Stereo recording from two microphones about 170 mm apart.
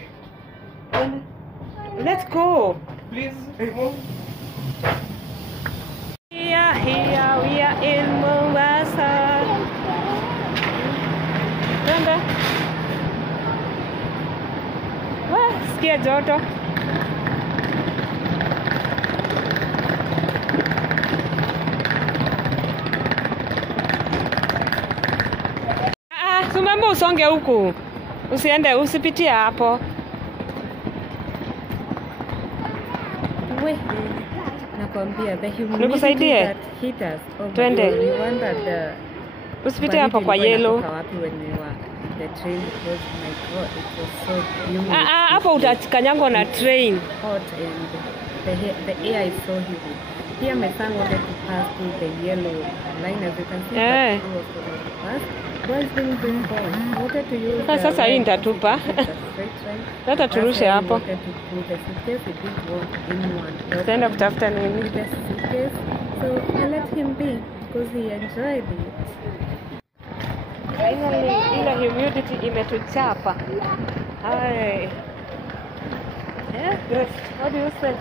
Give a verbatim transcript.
Let's go. Please move. We are here. We are in Mombasa. Remember? Wah, sikia joto. Ah, sumama usonge huku. Usiende, usipitie hapo. Wait. Nakwambia the humidity that hit us. Oh, twende. We wondered the usipite hapo kwa yellow. When we were the train because my God, it was so humid. Ah ah, hapo utakanyango na train. Hot and the the air is so humid. Here my son wanted to pass through the yellow line as you can see. Yeah. But he was going to pass. Boys didn't bring phone. Wanted to use. Sasa hii nitatupa. Leta turushe hapo. Tutaenda kutafuta nini? So I let him be because he enjoyed it. Finally, ile humidity imetuchapa. Hi. Yeah, good. What do you say?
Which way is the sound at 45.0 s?
30° right (ahead or behind).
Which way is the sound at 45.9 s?
55° right (ahead or behind).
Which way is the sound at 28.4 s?
15° left (ahead or behind).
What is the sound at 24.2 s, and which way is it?
Vehicle, 30° right (ahead or behind).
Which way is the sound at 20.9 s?
55° right (ahead or behind).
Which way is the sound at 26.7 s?
20° right (ahead or behind).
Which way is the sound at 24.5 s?
50° right (ahead or behind).